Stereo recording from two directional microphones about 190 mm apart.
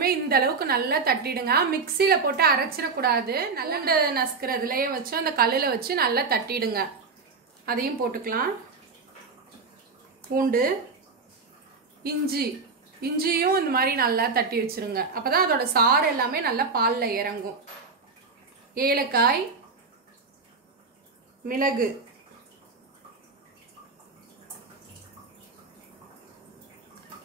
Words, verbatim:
இந்த அளவுக்கு நல்லா தட்டிடுங்க. மிக்ஸில போட்டு அரைச்சிட கூடாது. நல்லா நசுக்கிறதுலயே வச்சு அந்த கல்லுல வச்சு நல்லா தட்டிடுங்க. அதையும் போட்டுக்கலாம். பூண்டு, இஞ்சி, இஞ்சியும் இந்த மாதிரி நல்லா தட்டி வச்சிருங்க. அப்பதான் அதோட சாறு எல்லாமே நல்லா பால்ல இறங்கும். ஏலக்காய், மிளகு,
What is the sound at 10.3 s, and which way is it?
A woman's voice, 50° right (ahead or behind).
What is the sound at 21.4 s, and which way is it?
A woman's voice, 45° right (ahead or behind).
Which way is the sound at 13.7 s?
50° right (ahead or behind).